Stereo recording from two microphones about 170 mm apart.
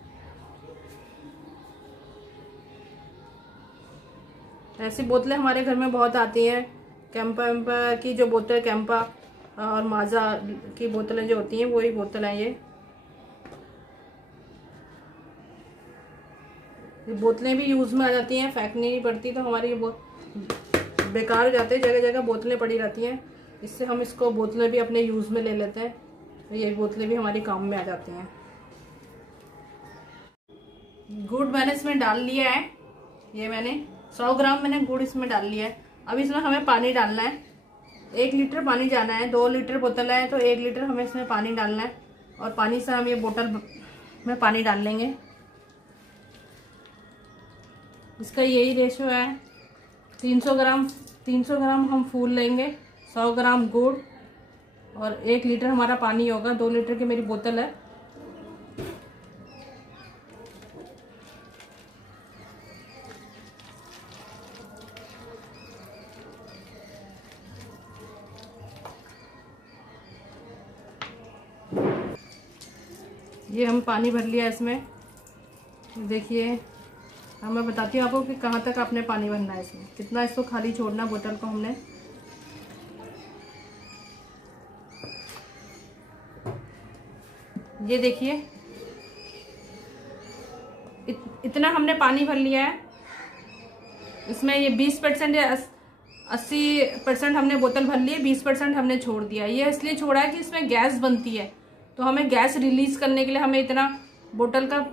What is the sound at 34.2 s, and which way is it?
A woman's voice, 5° left (ahead or behind).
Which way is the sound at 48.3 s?
25° left (ahead or behind).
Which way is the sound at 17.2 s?
20° right (ahead or behind).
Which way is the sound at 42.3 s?
15° left (ahead or behind).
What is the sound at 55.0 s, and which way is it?
A woman's voice, 20° left (ahead or behind).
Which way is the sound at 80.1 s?
10° left (ahead or behind).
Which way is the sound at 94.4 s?
5° left (ahead or behind).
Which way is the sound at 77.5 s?
10° left (ahead or behind).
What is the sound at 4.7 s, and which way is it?
A man's voice, 10° right (ahead or behind).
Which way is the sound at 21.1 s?
15° right (ahead or behind).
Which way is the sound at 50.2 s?
20° left (ahead or behind).